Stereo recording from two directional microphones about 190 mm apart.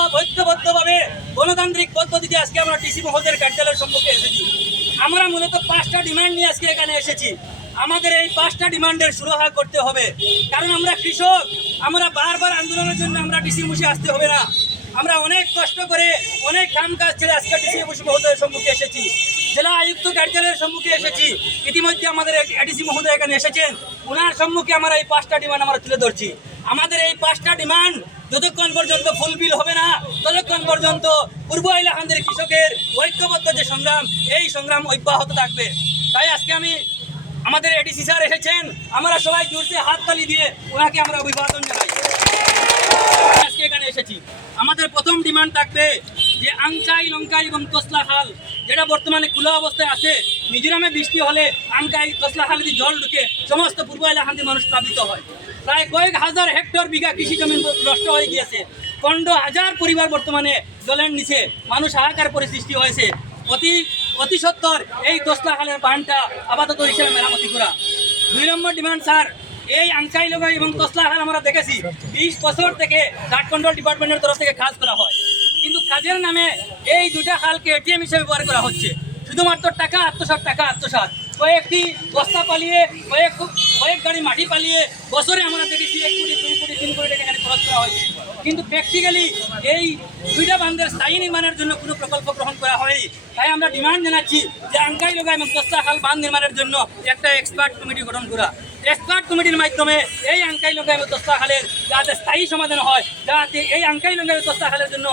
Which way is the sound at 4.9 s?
35° left (ahead or behind).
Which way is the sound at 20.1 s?
40° left (ahead or behind).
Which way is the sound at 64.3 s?
20° left (ahead or behind).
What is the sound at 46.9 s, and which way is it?
A man's voice, 25° left (ahead or behind).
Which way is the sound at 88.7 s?
25° left (ahead or behind).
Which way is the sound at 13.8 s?
40° left (ahead or behind).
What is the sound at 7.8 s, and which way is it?
A man's voice, 40° left (ahead or behind).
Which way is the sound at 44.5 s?
15° left (ahead or behind).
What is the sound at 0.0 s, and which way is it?
A man's voice, 35° left (ahead or behind).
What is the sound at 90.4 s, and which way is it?
Speech, 30° left (ahead or behind).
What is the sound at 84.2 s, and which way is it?
Speech, 35° left (ahead or behind).